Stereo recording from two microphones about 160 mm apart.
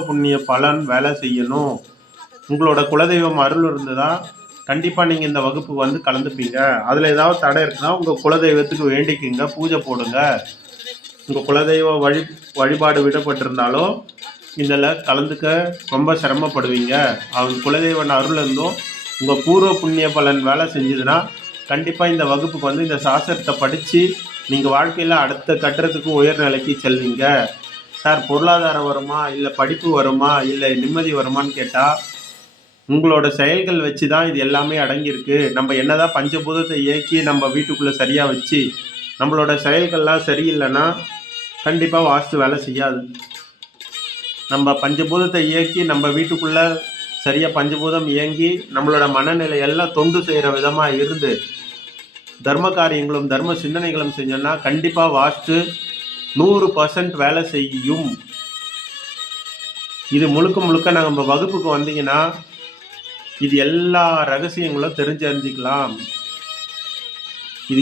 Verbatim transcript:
புண்ணிய பலன் வேலை செய்யணும், உங்களோட குலதெய்வம் அருள் இருந்ததா கண்டிப்பாக நீங்கள் இந்த வகுப்புக்கு வந்து கலந்துப்பீங்க. அதில் ஏதாவது தடை இருக்குன்னா உங்கள் குலதெய்வத்துக்கு வேண்டிக்குங்க, பூஜை போடுங்க. உங்கள் குலதெய்வ வழி வழிபாடு விடப்பட்டிருந்தாலும் இதில் கலந்துக்க ரொம்ப சிரமப்படுவீங்க. அவங்க குலதெய்வன் அருள் இருந்தும் உங்கள் பூர்வ புண்ணிய பலன் வேலை செஞ்சதுன்னா கண்டிப்பாக இந்த வகுப்புக்கு வந்து இந்த சாஸ்திரத்தை படித்து நீங்கள் வாழ்க்கையில் அடுத்த கட்டுறதுக்கு உயர்நிலைக்கு செல்வீங்க. சார் பொருளாதாரம் வருமா, இல்லை படிப்பு வருமா, இல்லை நிம்மதி வருமானு கேட்டால் உங்களோட செயல்கள் வச்சு தான் இது எல்லாமே அடங்கியிருக்கு. நம்ம என்னதான் பஞ்சபூதத்தை இயக்கி நம்ம வீட்டுக்குள்ளே சரியாக வச்சு நம்மளோட செயல்கள்லாம் சரியில்லைன்னா கண்டிப்பாக வாஸ்து வேலை செய்யாது. நம்ம பஞ்சபூதத்தை இயக்கி நம்ம வீட்டுக்குள்ளே சரியாக பஞ்சபூதம் இயங்கி நம்மளோட மனநிலை எல்லாம் தொண்டு செய்கிற விதமாக இருந்து தர்ம காரியங்களும் தர்ம சிந்தனைகளும் செஞ்சோன்னா கண்டிப்பாக வாஸ்து நூறு பர்சன்ட் வேலை செய்யும். இது முழுக்க முழுக்க நம்ம வகுப்புக்கு வந்தீங்கன்னா இது எல்லா ரகசியங்களும் தெரிஞ்சு அறிஞ்சிக்கலாம்.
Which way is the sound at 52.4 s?
10° right (ahead or behind).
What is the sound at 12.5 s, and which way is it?
A man's voice, 5° right (ahead or behind).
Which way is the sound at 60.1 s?
10° right (ahead or behind).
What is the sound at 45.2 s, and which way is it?
A man's voice, 10° right (ahead or behind).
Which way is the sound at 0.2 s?
20° right (ahead or behind).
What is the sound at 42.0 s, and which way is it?
A man's voice, 10° right (ahead or behind).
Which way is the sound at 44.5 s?
15° right (ahead or behind).